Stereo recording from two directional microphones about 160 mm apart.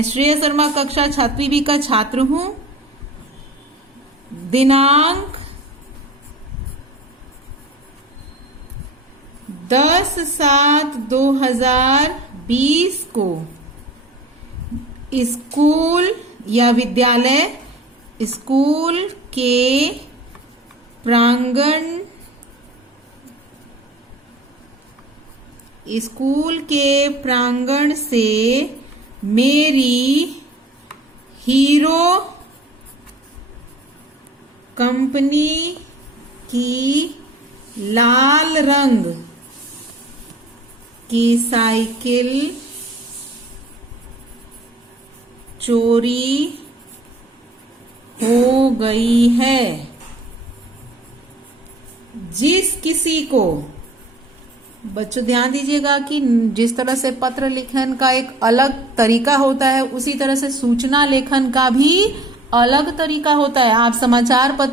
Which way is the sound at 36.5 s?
20° right (ahead or behind).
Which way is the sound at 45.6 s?
35° right (ahead or behind).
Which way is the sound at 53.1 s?
45° right (ahead or behind).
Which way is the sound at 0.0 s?
40° right (ahead or behind).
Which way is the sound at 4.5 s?
40° right (ahead or behind).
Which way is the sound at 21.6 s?
40° right (ahead or behind).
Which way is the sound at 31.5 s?
40° right (ahead or behind).